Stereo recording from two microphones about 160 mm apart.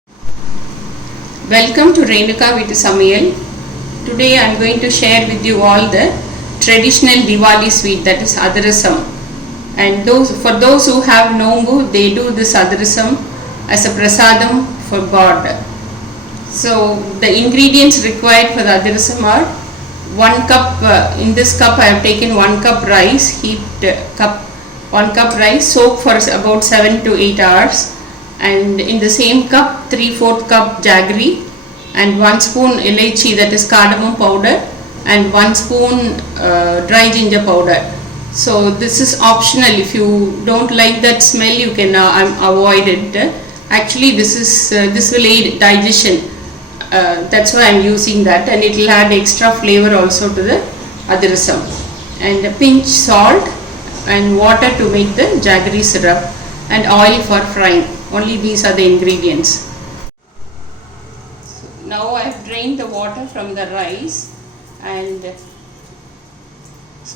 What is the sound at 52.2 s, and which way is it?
A woman's voice, 70° right (ahead or behind).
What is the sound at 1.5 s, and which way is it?
A woman's voice, 65° right (ahead or behind).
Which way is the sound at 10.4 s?
65° right (ahead or behind).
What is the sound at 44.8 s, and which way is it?
A woman's voice, 70° right (ahead or behind).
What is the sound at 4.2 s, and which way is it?
A woman's voice, 65° right (ahead or behind).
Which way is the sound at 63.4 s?
60° right (ahead or behind).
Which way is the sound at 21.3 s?
65° right (ahead or behind).